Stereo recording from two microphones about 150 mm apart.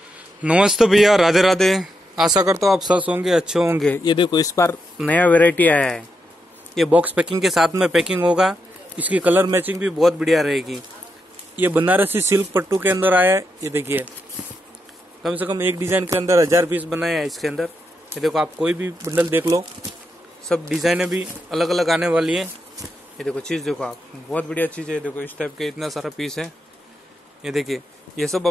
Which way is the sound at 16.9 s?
Centre (ahead or behind).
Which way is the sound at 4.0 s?
30° left (ahead or behind).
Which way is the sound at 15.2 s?
10° right (ahead or behind).